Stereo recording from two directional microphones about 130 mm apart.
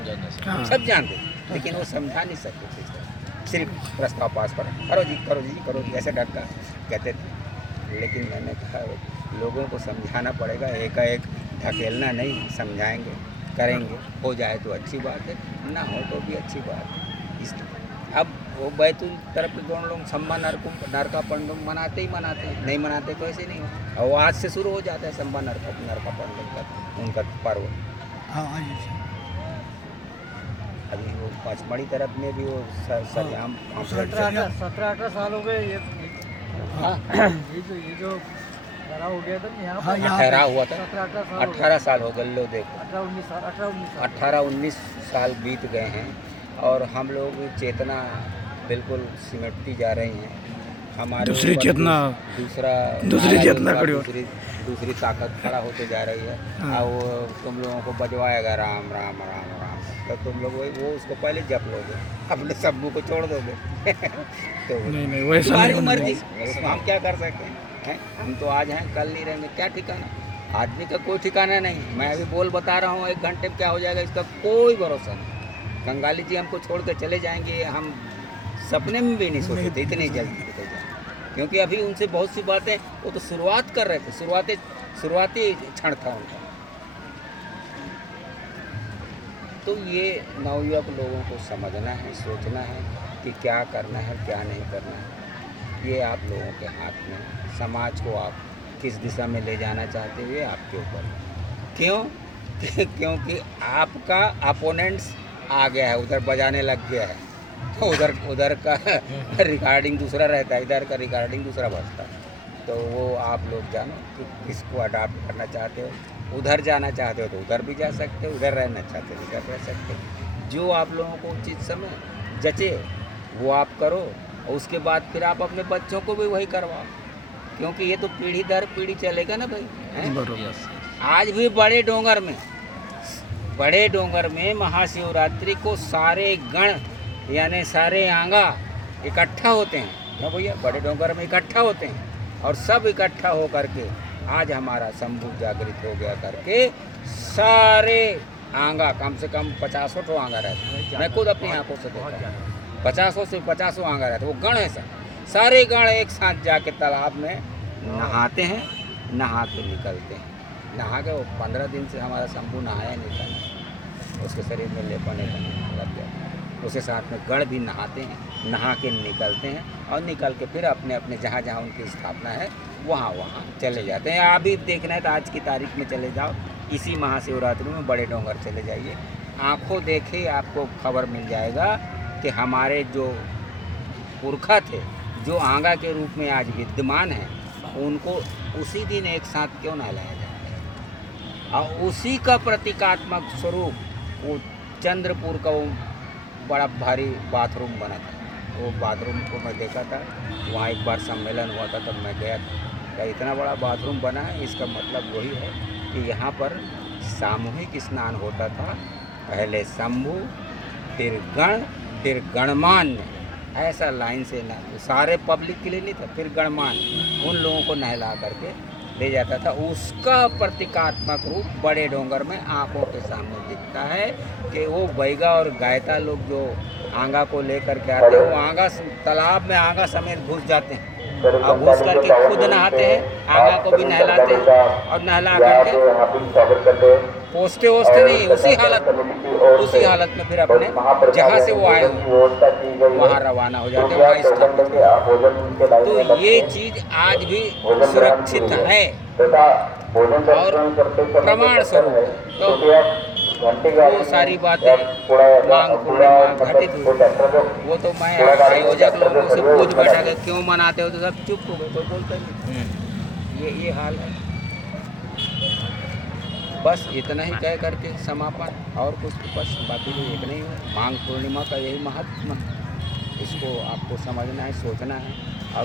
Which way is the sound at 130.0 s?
35° right (ahead or behind).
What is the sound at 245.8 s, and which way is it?
Speech, 30° right (ahead or behind).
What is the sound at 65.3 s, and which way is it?
Speech, 45° right (ahead or behind).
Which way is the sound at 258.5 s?
30° right (ahead or behind).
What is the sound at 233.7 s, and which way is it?
Speech, 30° right (ahead or behind).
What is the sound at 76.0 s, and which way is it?
Speech, 30° right (ahead or behind).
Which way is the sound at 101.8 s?
30° right (ahead or behind).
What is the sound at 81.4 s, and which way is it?
Speech, 30° right (ahead or behind).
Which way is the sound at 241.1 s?
30° right (ahead or behind).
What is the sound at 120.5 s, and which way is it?
Speech, 30° right (ahead or behind).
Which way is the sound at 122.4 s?
30° right (ahead or behind).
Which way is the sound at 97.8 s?
30° right (ahead or behind).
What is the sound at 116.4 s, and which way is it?
Speech, 30° right (ahead or behind).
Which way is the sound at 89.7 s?
25° right (ahead or behind).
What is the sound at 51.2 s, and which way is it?
Speech, 45° right (ahead or behind).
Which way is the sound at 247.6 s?
30° right (ahead or behind).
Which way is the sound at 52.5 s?
30° right (ahead or behind).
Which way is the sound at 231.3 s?
25° right (ahead or behind).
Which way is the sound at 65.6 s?
25° right (ahead or behind).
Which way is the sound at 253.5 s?
25° right (ahead or behind).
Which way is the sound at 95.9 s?
30° right (ahead or behind).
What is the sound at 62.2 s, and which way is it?
Speech, 25° right (ahead or behind).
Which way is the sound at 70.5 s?
30° right (ahead or behind).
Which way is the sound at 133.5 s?
25° right (ahead or behind).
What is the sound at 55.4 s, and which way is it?
Speech, 30° right (ahead or behind).